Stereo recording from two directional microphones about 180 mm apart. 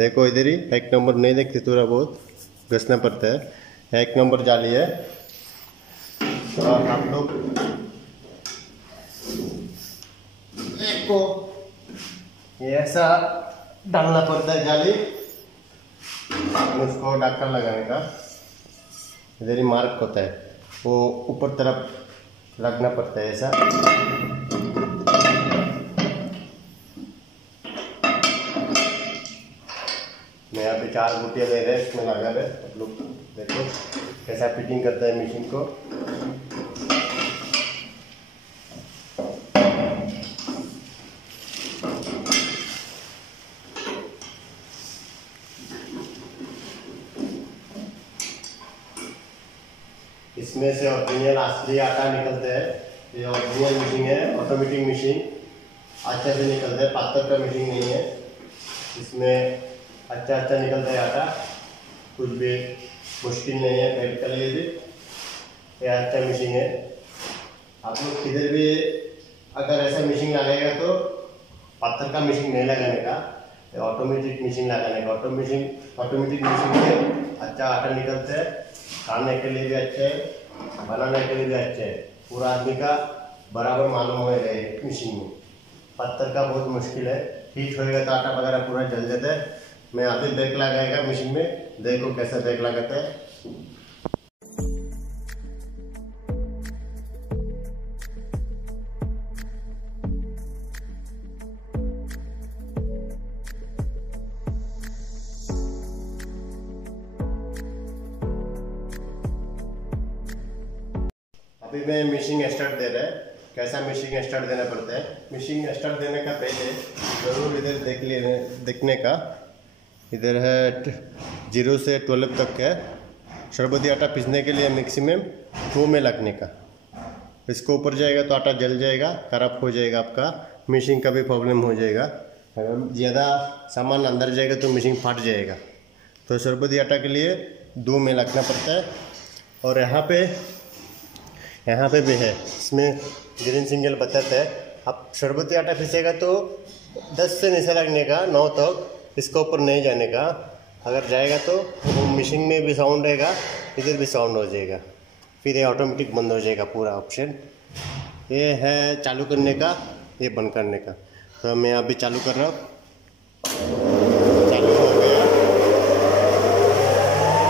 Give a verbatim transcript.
देखो इधर ही एक नंबर नहीं देखते, थोड़ा बहुत घसना पड़ता है। एक नंबर जाली है और हम लोग को ऐसा डालना पड़ता है जाली, उसको ढक्कन लगाने का इधर ही मार्क होता है, वो ऊपर तरफ लगना पड़ता है ऐसा। मैं यहाँ पे चार बूटियाँ ले रहे हैं, इसमें लगा रहे। आप लोग देखो कैसा फिटिंग करता है मशीन को। इसमें से ओरिजिनल असली आटा निकलता है। ये ओरिजिनल मशीन है, ऑटोमेटिक मशीन, अच्छा से निकलता है, पत्थर का मशीन नहीं है। इसमें अच्छा अच्छा निकलता है आटा, कुछ भी मुश्किल नहीं है बैठ कर लिए भी। ये अच्छा मशीन है। आप लोग किधर भी अगर ऐसा मशीन लगाएगा तो पत्थर का मशीन नहीं लगाने का, ऑटोमेटिक मशीन लगाने का। ऑटोमेटिक ऑटोमेटिक मशीन में अच्छा आटा निकलता है, खाने के लिए भी अच्छा है, बनाने के लिए भी अच्छा है। पूरा आदमी का बराबर मालूम हो रहे मशीन में। पत्थर का बहुत मुश्किल है, हीट होएगा तो आटा वगैरह पूरा जल जाता है। मैं अभी बैग लगाएगा मशीन में, देखो कैसा बैग लगाता है। अभी मैं मशीन स्टार्ट दे रहा है, कैसा मशीन स्टार्ट देना पड़ता है। मशीन स्टार्ट देने का पहले जरूर इधर देख लेने देखने का, इधर है जीरो से ट्वेल्व तक है। शरबती आटा पीसने के लिए मैक्सिमम टू में लगने का। इसको ऊपर जाएगा तो आटा जल जाएगा, खराब हो जाएगा, आपका मशीन का भी प्रॉब्लम हो जाएगा। अगर ज़्यादा सामान अंदर जाएगा तो मशीन फट जाएगा। तो शरबती आटा के लिए दो में लगना पड़ता है। और यहाँ पे यहाँ पे भी है, इसमें ग्रीन सिंगल बताता है। आप शरबती आटा पीसेगा तो दस से नीचे लगने का, नौ तक इसको ऊपर नहीं जाने का। अगर जाएगा तो वो मशीन में भी साउंड रहेगा, इधर भी साउंड हो जाएगा, फिर ये ऑटोमेटिक बंद हो जाएगा पूरा ऑप्शन। ये है चालू करने का, ये बंद करने का। तो मैं अभी चालू कर रहा हूँ।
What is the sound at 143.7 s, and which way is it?
A man's voice, 20° right (ahead or behind).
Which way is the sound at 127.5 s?
35° right (ahead or behind).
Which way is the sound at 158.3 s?
30° right (ahead or behind).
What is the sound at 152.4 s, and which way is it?
A man's voice, 20° right (ahead or behind).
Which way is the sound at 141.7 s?
50° right (ahead or behind).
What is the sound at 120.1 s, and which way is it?
A man's voice, 35° right (ahead or behind).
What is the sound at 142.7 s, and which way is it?
Speech, 30° right (ahead or behind).